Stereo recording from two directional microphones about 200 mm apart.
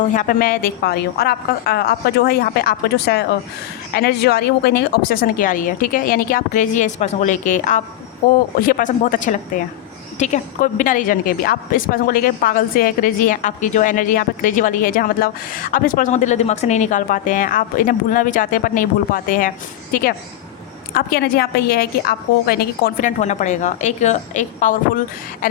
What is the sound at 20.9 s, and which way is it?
A woman's voice, 50° left (ahead or behind).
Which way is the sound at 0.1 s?
40° left (ahead or behind).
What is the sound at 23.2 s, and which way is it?
A woman's voice, 35° left (ahead or behind).